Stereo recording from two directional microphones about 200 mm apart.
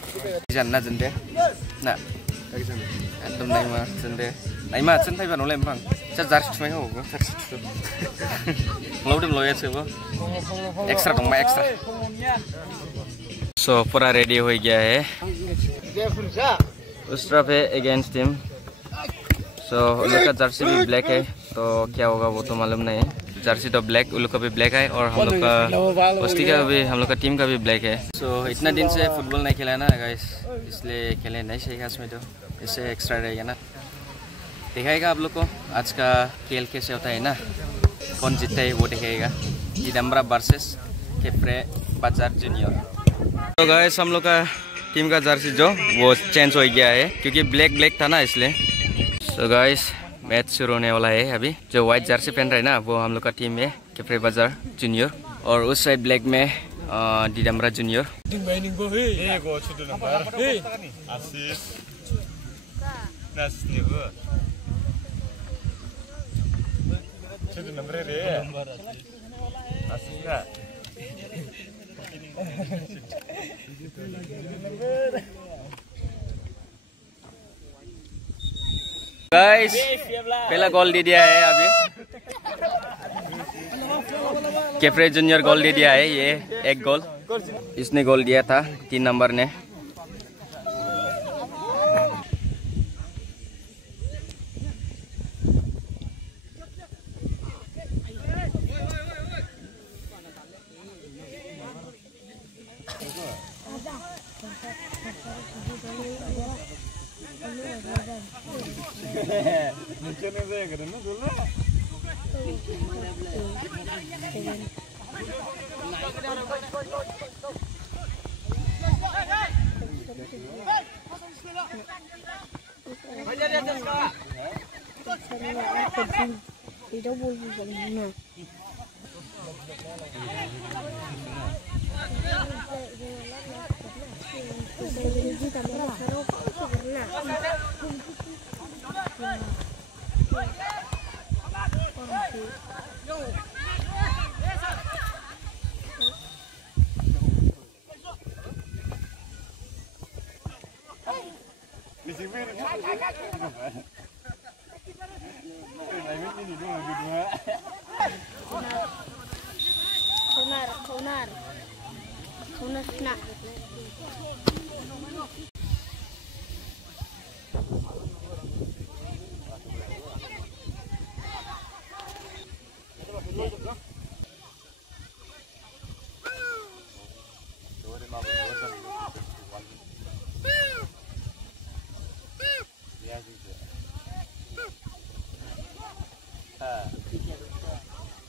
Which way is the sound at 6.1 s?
5° right (ahead or behind).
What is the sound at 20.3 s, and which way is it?
Speech, centre (ahead or behind).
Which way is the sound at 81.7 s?
10° left (ahead or behind).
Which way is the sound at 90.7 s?
30° left (ahead or behind).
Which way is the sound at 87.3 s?
20° right (ahead or behind).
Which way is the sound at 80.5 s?
Centre (ahead or behind).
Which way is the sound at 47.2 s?
Centre (ahead or behind).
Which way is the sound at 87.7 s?
Centre (ahead or behind).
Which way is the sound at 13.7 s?
5° left (ahead or behind).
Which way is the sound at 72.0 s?
40° left (ahead or behind).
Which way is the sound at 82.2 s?
35° left (ahead or behind).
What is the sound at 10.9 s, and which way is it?
Speech, 5° left (ahead or behind).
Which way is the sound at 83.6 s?
45° left (ahead or behind).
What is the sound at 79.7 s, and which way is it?
Speech, 35° left (ahead or behind).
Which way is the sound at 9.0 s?
Centre (ahead or behind).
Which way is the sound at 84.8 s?
5° right (ahead or behind).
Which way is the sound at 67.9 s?
25° right (ahead or behind).